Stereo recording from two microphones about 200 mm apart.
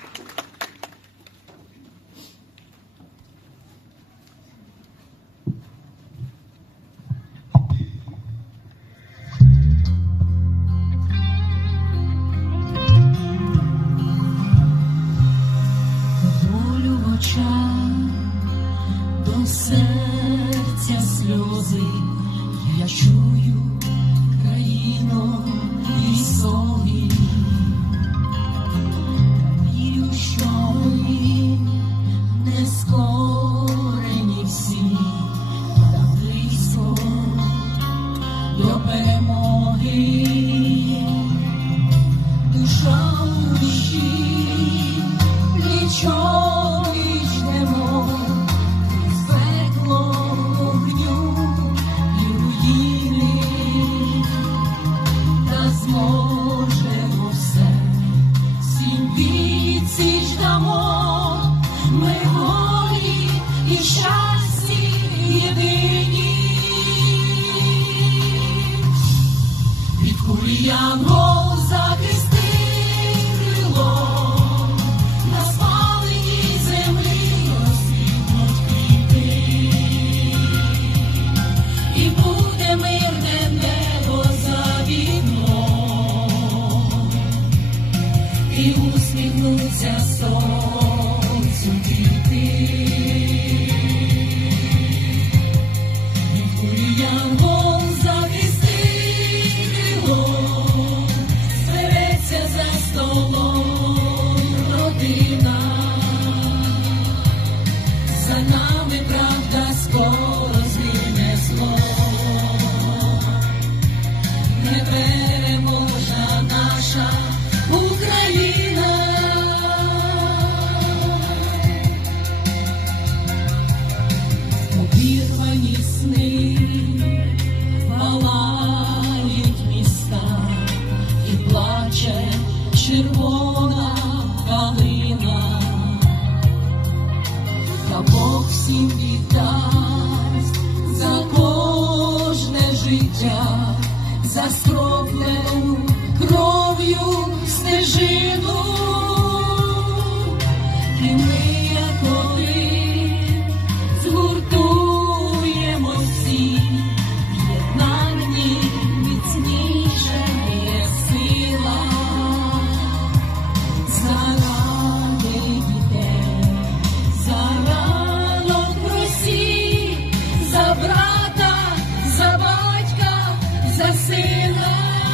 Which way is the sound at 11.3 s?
20° right (ahead or behind).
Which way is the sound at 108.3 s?
55° right (ahead or behind).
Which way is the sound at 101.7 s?
60° right (ahead or behind).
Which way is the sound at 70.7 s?
15° right (ahead or behind).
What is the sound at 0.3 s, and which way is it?
Wood, 35° right (ahead or behind).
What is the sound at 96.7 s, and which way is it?
Music, 60° right (ahead or behind).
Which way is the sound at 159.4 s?
10° right (ahead or behind).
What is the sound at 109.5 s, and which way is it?
Music, 55° right (ahead or behind).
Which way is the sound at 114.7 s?
55° right (ahead or behind).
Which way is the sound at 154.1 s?
10° right (ahead or behind).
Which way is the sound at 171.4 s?
55° right (ahead or behind).